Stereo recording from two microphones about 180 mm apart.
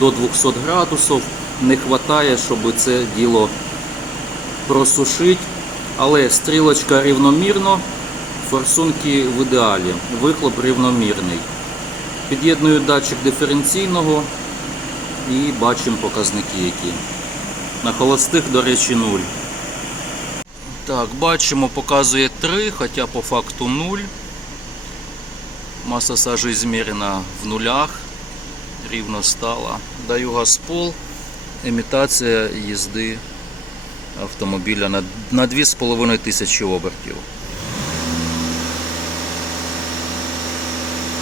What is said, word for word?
до двохсот градусів не вистачає, щоб це діло просушити. Але стрілочка рівномірно, форсунки в ідеалі, вихлоп рівномірний. Під'єдную датчик диференційного і бачимо показники які. На холостих, до речі, нуль. Так, бачимо, показує три, хоча по факту нуль. Маса сажі змірена в нулях, рівно стала. Даю газ в пол, імітація їзди автомобіля на, на дві з половиною тисячі обертів.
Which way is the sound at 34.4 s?
15° left (ahead or behind).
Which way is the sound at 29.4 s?
5° left (ahead or behind).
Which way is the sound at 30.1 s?
20° left (ahead or behind).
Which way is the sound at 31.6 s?
10° left (ahead or behind).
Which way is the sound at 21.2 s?
Centre (ahead or behind).